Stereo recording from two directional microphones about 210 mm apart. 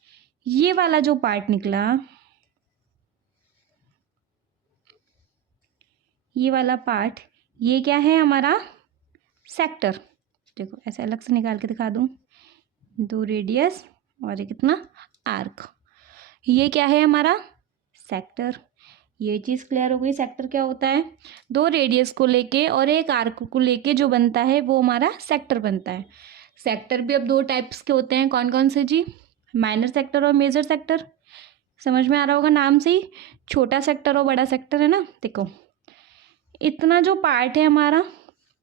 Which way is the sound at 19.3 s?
40° right (ahead or behind).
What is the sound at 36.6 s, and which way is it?
Speech, 50° right (ahead or behind).